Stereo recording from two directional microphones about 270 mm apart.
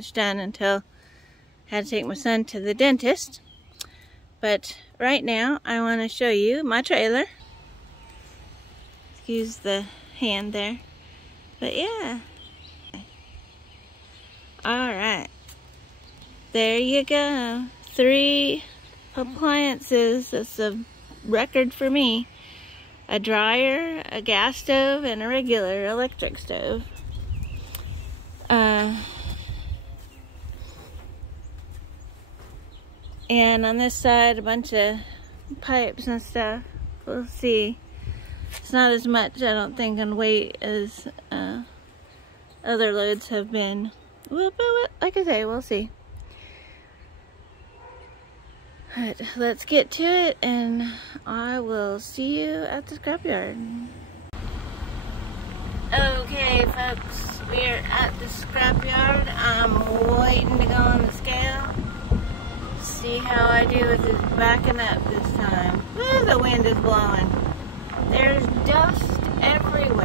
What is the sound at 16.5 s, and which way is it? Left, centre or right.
Speech, centre.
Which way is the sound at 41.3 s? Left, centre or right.
Centre.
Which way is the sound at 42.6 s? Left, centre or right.
Centre.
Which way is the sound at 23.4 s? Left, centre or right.
Centre.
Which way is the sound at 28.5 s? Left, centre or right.
Right.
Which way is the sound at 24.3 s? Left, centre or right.
Centre.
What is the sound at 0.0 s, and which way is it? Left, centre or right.
Speech, centre.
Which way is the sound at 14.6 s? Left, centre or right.
Centre.